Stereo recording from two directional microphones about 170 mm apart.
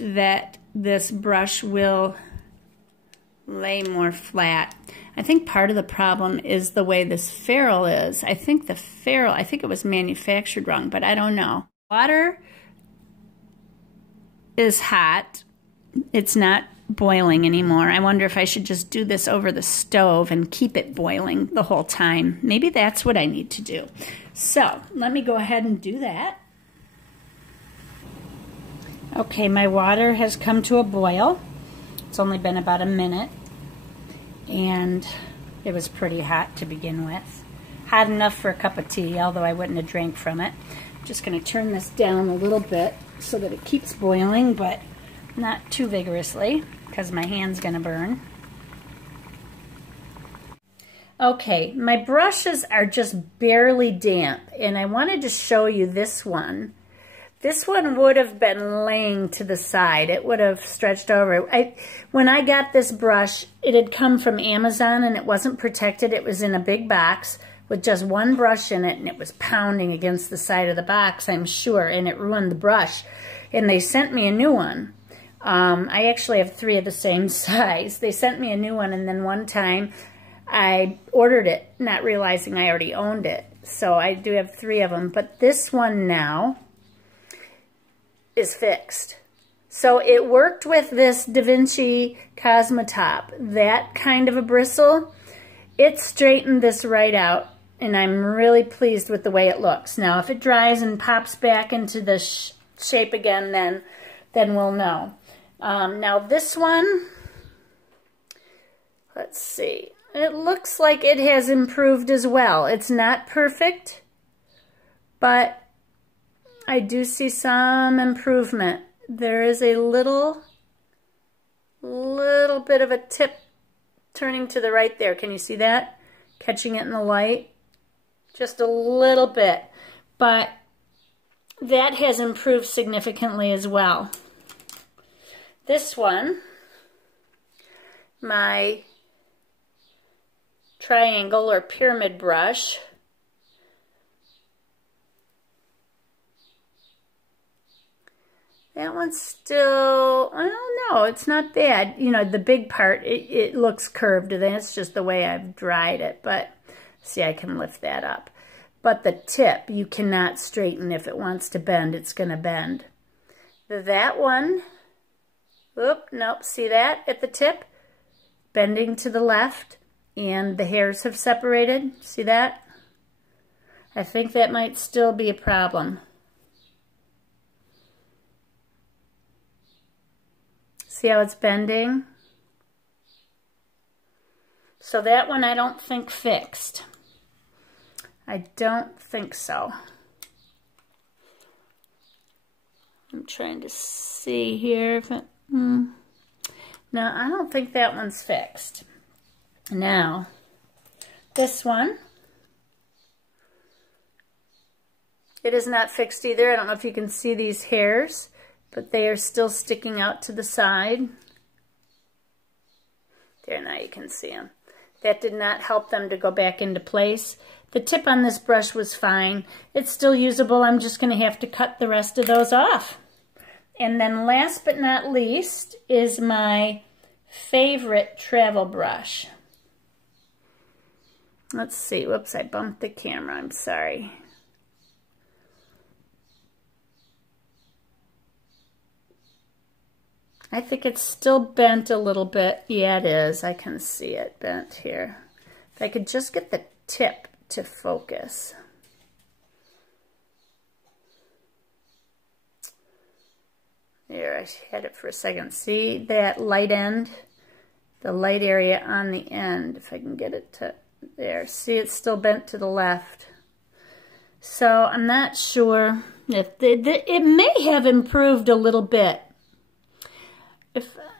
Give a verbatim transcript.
that this brush will lay more flat. I think part of the problem is the way this ferrule is. I think the ferrule, I think it was manufactured wrong, but I don't know. Water is hot. It's not boiling anymore. I wonder if I should just do this over the stove and keep it boiling the whole time. Maybe that's what I need to do. So let me go ahead and do that. Okay, my water has come to a boil. It's only been about a minute, and it was pretty hot to begin with. Hot enough for a cup of tea, although I wouldn't have drank from it. I'm just going to turn this down a little bit so that it keeps boiling, but not too vigorously, because my hand's going to burn. Okay, my brushes are just barely damp, and I wanted to show you this one. This one would have been laying to the side. It would have stretched over. I, when I got this brush, it had come from Amazon and it wasn't protected. It was in a big box with just one brush in it, and it was pounding against the side of the box, I'm sure, and it ruined the brush. And they sent me a new one. Um, I actually have three of the same size. They sent me a new one, and then one time I ordered it, not realizing I already owned it. So I do have three of them, but this one now is fixed. So it worked with this Da Vinci Cosmetop, that kind of a bristle. It straightened this right out, and I'm really pleased with the way it looks. Now, if it dries and pops back into the sh shape again, then, then we'll know. Um, now this one, let's see, it looks like it has improved as well. It's not perfect, but I do see some improvement. There is a little, little bit of a tip turning to the right there. Can you see that? Catching it in the light? Just a little bit. But that has improved significantly as well. This one, my triangle or pyramid brush, that one's still, I don't know, it's not bad. You know, the big part, it, it looks curved, and that's just the way I've dried it. But, see, I can lift that up. But the tip, you cannot straighten. If it wants to bend, it's going to bend. That one, oop, nope, see that at the tip? Bending to the left, and the hairs have separated. See that? I think that might still be a problem. See how it's bending? So that one I don't think fixed. I don't think so. I'm trying to see here if it... Hmm. No, I don't think that one's fixed. Now, this one, it is not fixed either. I don't know if you can see these hairs, but they are still sticking out to the side. There, now you can see them. That did not help them to go back into place. The tip on this brush was fine. It's still usable. I'm just going to have to cut the rest of those off. And then last but not least is my favorite travel brush. Let's see. Whoops, I bumped the camera. I'm sorry. I think it's still bent a little bit. Yeah, it is. I can see it bent here. If I could just get the tip to focus. There, I had it for a second. See that light end? The light area on the end, if I can get it to there. See, it's still bent to the left. So I'm not sure if the, the, it may have improved a little bit. If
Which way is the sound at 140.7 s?
30° left (ahead or behind).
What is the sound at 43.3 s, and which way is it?
Speech, 20° left (ahead or behind).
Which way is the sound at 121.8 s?
10° left (ahead or behind).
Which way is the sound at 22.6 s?
55° left (ahead or behind).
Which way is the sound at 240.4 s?
20° left (ahead or behind).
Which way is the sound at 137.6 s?
15° left (ahead or behind).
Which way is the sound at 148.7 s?
15° left (ahead or behind).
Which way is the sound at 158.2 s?
15° left (ahead or behind).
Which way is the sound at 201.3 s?
30° left (ahead or behind).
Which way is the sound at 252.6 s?
15° left (ahead or behind).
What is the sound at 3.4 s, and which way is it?
Speech, 50° left (ahead or behind).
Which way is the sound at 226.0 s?
30° left (ahead or behind).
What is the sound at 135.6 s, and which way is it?
A woman's voice, 30° left (ahead or behind).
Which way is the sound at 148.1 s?
15° left (ahead or behind).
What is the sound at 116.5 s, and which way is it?
Speech, 15° left (ahead or behind).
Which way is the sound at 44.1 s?
40° left (ahead or behind).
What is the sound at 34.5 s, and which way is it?
A woman's voice, 20° left (ahead or behind).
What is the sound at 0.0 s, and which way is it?
Speech, 50° left (ahead or behind).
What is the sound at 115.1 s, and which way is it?
Speech, 15° left (ahead or behind).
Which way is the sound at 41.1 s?
30° left (ahead or behind).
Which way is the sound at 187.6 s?
15° left (ahead or behind).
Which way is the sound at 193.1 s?
35° left (ahead or behind).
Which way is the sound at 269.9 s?
30° left (ahead or behind).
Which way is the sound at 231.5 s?
20° left (ahead or behind).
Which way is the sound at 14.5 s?
55° left (ahead or behind).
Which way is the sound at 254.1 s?
15° left (ahead or behind).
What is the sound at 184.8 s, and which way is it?
Speech, 25° left (ahead or behind).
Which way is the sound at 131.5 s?
30° left (ahead or behind).